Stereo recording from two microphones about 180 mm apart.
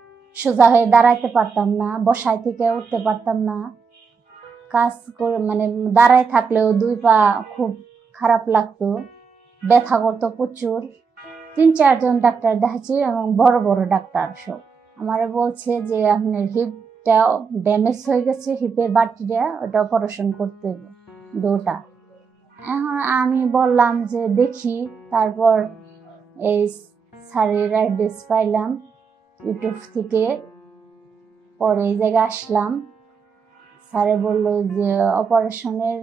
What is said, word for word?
সোজা হয়ে দাঁড়াইতে পারতাম না, বসায় থেকে উঠতে পারতাম না। কাজ করে মানে দাঁড়ায় থাকলেও দুই পা খুব খারাপ লাগতো, ব্যথা করতো প্রচুর। তিন চারজন ডাক্তার দেখাচ্ছি এবং বড় বড় ডাক্তার সব আমারে বলছে যে আপনার হিপটা ড্যামেজ হয়ে গেছে, হিপের বাটিটা ওটা অপারেশন করতে হবে দুটা। এখন আমি বললাম যে দেখি, তারপর এই স্যারের অ্যাড্রেস পাইলাম ইউটিউব থেকে, পরে এই জায়গায় আসলাম। স্যারে বললো যে অপারেশনের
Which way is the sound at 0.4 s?
10° right (ahead or behind).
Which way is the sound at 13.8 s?
10° right (ahead or behind).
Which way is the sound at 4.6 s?
5° right (ahead or behind).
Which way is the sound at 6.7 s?
15° left (ahead or behind).